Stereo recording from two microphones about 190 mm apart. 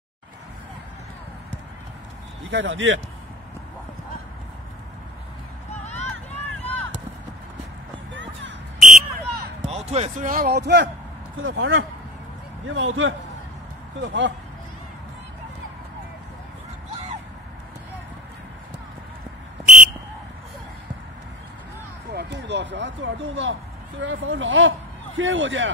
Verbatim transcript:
离开场地。 往后退，孙杨往后退，退到旁上，你往后退，退到旁。做点动作，小安做点动作，孙杨防守，贴过去。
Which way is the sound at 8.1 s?
75° right (ahead or behind).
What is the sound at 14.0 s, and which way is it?
Speech, 75° right (ahead or behind).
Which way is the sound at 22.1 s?
65° right (ahead or behind).